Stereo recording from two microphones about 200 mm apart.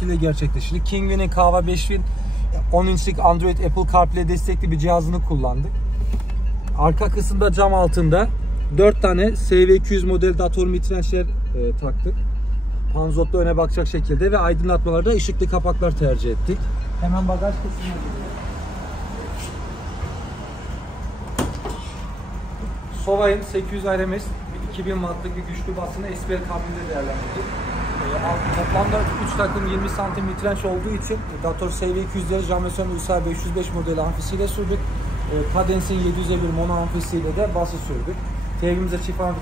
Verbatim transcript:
gerçekleştirdik. Kingwee'nin K V beş bin on inçlik Android Apple CarPlay destekli bir cihazını kullandık. Arka kısımda cam altında dört tane S V iki yüz model dator mitrençler e, taktık. Panzotlu öne bakacak şekilde ve aydınlatmalarda ışıklı kapaklar tercih ettik. Hemen bagaj kısmına gidelim. Sovay'ın sekiz yüz R M S iki bin wattlık bir güçlü basını S P L kabininde değerlendirdik. E, toplamda üç takım yirmi santim mitrenç olduğu için dator S V iki yüzleri Jameson U S A beş yüz beş modeli amfisiyle sürdük. E, Cadence'in yedi yüz elli bir mono amfisiyle de bası sürdük. T V'mize çift amfi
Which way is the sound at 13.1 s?
50° left (ahead or behind).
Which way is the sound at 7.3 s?
10° right (ahead or behind).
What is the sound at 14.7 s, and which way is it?
Speech, 40° left (ahead or behind).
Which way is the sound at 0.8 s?
25° right (ahead or behind).